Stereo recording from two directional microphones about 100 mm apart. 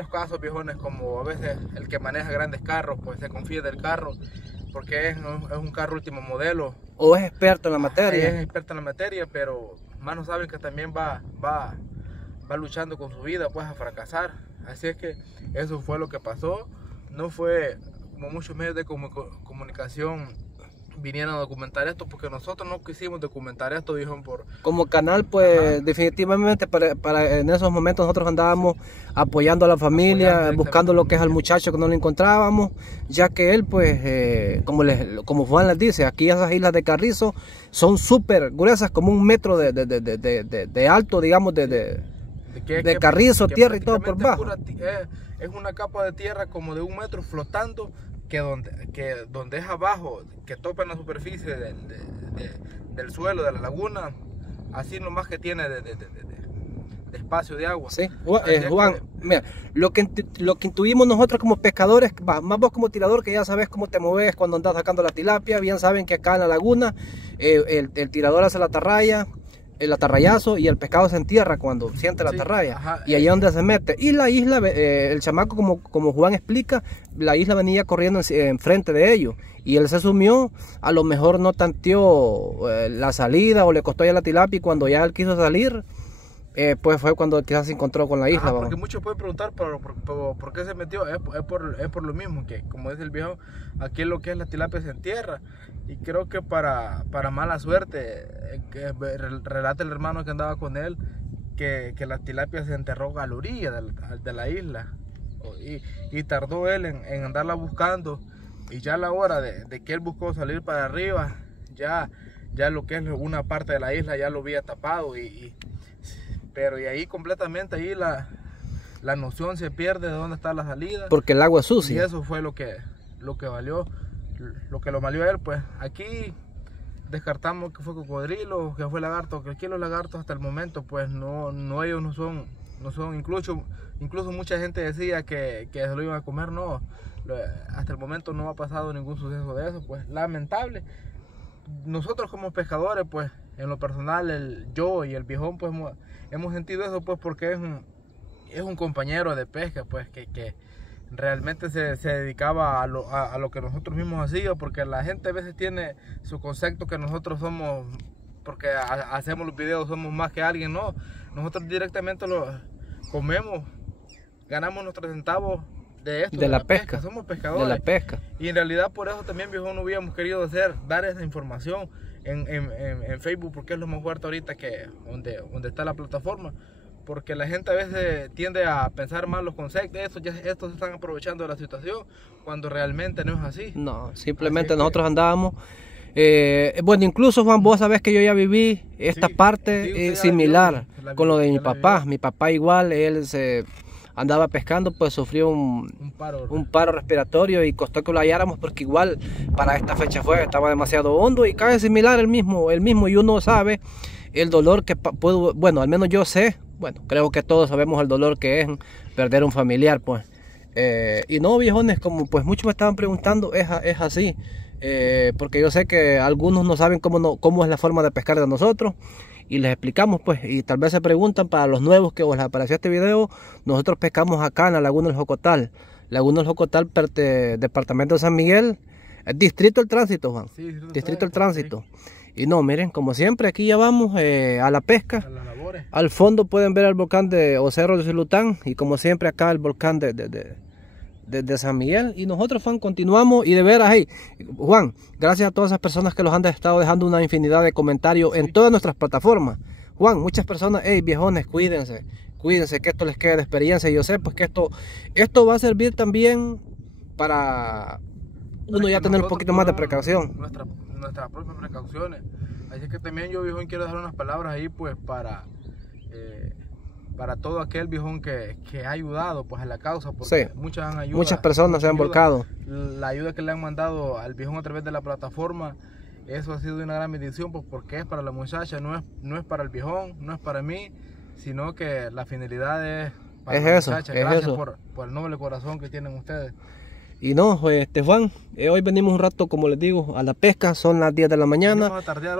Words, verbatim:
En los casos, viejones, como a veces el que maneja grandes carros, pues se confía del carro, porque es un, es un carro último modelo. O es experto en la materia. Sí, es experto en la materia, pero más no saben que también va, va, va luchando con su vida, pues a fracasar. Así es que eso fue lo que pasó. No fue como muchos medios de comunicación vinieron a documentar esto, porque nosotros no quisimos documentar esto, dijo por... Como canal, pues, ajá, definitivamente para, para en esos momentos nosotros andábamos sí. apoyando a la familia, buscando lo que es al muchacho que no lo encontrábamos, ya que él, pues, eh, como, les, como Juan les dice, aquí esas islas de Carrizo son súper gruesas, como un metro de, de, de, de, de, de alto, digamos, de, de, de, que, de Carrizo, que, tierra que y todo por bajo. Pura, eh, es una capa de tierra como de un metro flotando, que donde, que donde es abajo, que topa en la superficie de, de, de, del suelo, de la laguna, así nomás que tiene de, de, de, de, de espacio de agua. Sí, eh, Juan, que... mira, lo que, lo que intuimos nosotros como pescadores, más vos como tirador, que ya sabes cómo te mueves cuando andas sacando la tilapia, bien saben que acá en la laguna eh, el, el tirador hace la atarraya, el atarrayazo, y el pescado se entierra cuando siente la sí, atarraya, ajá, y ahí es donde se mete. Y la isla, eh, el chamaco, como, como Juan explica, la isla venía corriendo enfrente en de ellos, y él se sumió, a lo mejor no tanteó eh, la salida, o le costó ya la tilapia, y cuando ya él quiso salir, eh, pues fue cuando quizás se encontró con la isla. Ajá, porque muchos pueden preguntar por, por, por, por qué se metió. Es, es, por, es por lo mismo, que como dice el viejo, aquí lo que es la tilapia se entierra, y creo que para, para mala suerte, que relata el hermano que andaba con él, que, que la tilapia se enterró a la orilla de la, de la isla, y, y tardó él en, en andarla buscando, y ya a la hora de, de que él buscó salir para arriba, ya, ya lo que es una parte de la isla ya lo había tapado, y, y pero y ahí completamente ahí la, la noción se pierde de dónde está la salida, porque el agua es sucia, y eso fue lo que, lo que valió lo que lo valió a él. Pues aquí descartamos que fue cocodrilo, que fue lagarto, que aquí los lagartos hasta el momento pues no, no ellos no son, no son incluso, incluso mucha gente decía que, que se lo iban a comer. No, hasta el momento no ha pasado ningún suceso de eso, pues lamentable. Nosotros como pescadores, pues en lo personal, el, yo y el viejón, pues hemos, hemos sentido eso, pues porque es un, es un compañero de pesca, pues que, que realmente se, se dedicaba a lo, a, a lo que nosotros mismos hacíamos, porque la gente a veces tiene su concepto que nosotros somos, porque a, hacemos los videos, somos más que alguien. No, nosotros directamente lo comemos, ganamos nuestros centavos de esto, de, de la, la pesca. pesca, somos pescadores. De la pesca. Y en realidad por eso también, viejo, no hubiéramos querido hacer, dar esa información en, en, en, en Facebook, porque es lo más fuerte ahorita que donde, donde está la plataforma. Porque la gente a veces tiende a pensar mal los conceptos, estos, ya, estos se están aprovechando de la situación, cuando realmente no es así. No, simplemente así nosotros que... andábamos, eh, bueno, incluso Juan, vos sabés que yo ya viví esta sí, parte sí, eh, similar la, con lo de mi papá. Vivió. Mi papá igual, él se andaba pescando, pues sufrió un, un, paro, un paro respiratorio, y costó que lo halláramos, porque igual para esta fecha fue, estaba demasiado hondo, y cae similar el mismo, el mismo, y uno sabe el dolor que puedo, bueno, al menos yo sé. Bueno, creo que todos sabemos el dolor que es perder un familiar, pues. Eh, y no, viejones, como pues muchos me estaban preguntando, es, es así. Eh, porque yo sé que algunos no saben cómo, no, cómo es la forma de pescar de nosotros. Y les explicamos, pues, y tal vez se preguntan para los nuevos que os les apareció este video. Nosotros pescamos acá en la Laguna del Jocotal. Laguna del Jocotal, parte, departamento de San Miguel. Distrito del Tránsito, Juan. Sí, Distrito del Tránsito. Sí. Y no, miren, como siempre, aquí ya vamos eh, a la pesca. A las labores. Al fondo pueden ver el volcán de o Cerro de Silután, y como siempre acá el volcán de, de, de, de, de San Miguel. Y nosotros, Juan, continuamos, y de veras, hey, Juan, gracias a todas esas personas que los han estado dejando una infinidad de comentarios sí. en todas nuestras plataformas. Juan, muchas personas, hey, viejones, cuídense, cuídense, que esto les quede de experiencia. Y yo sé, pues que esto, esto va a servir también para uno ya tener un poquito más de precaución. Nuestra, nuestras propias precauciones. Así que también yo, viejón, quiero dejar unas palabras ahí, pues para eh, para todo aquel, viejón, que, que ha ayudado pues a la causa, porque sí. muchas han ayudado, muchas personas se han volcado. La ayuda que le han mandado al viejón a través de la plataforma, eso ha sido una gran bendición, pues porque es para la muchacha, no es, no es para el viejón, no es para mí, sino que la finalidad es para es la eso, muchacha. Gracias es eso. Por, por el noble corazón que tienen ustedes. Y no, este Juan, eh, hoy venimos un rato, como les digo, a la pesca, son las diez de la mañana.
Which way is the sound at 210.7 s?
40° left (ahead or behind).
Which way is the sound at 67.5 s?
35° left (ahead or behind).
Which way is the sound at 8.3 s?
5° left (ahead or behind).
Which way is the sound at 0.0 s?
5° left (ahead or behind).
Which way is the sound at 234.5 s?
30° left (ahead or behind).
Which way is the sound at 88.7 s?
Centre (ahead or behind).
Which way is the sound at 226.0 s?
45° left (ahead or behind).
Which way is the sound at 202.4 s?
15° left (ahead or behind).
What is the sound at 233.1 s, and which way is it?
Speech, 45° left (ahead or behind).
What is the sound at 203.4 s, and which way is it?
Speech, 10° left (ahead or behind).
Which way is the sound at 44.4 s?
5° left (ahead or behind).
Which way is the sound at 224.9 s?
25° left (ahead or behind).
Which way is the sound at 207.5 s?
15° left (ahead or behind).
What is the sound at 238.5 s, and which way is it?
Speech, 30° left (ahead or behind).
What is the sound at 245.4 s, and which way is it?
Speech, 50° left (ahead or behind).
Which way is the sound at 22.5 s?
5° left (ahead or behind).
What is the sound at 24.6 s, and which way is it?
Speech, 45° left (ahead or behind).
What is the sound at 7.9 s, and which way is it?
Speech, 30° left (ahead or behind).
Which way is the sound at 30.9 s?
45° left (ahead or behind).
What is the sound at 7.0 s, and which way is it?
Speech, 30° left (ahead or behind).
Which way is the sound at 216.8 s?
35° left (ahead or behind).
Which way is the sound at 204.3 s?
Centre (ahead or behind).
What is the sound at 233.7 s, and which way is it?
Speech, 70° left (ahead or behind).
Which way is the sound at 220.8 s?
50° left (ahead or behind).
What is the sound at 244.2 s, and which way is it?
A man's voice, 35° left (ahead or behind).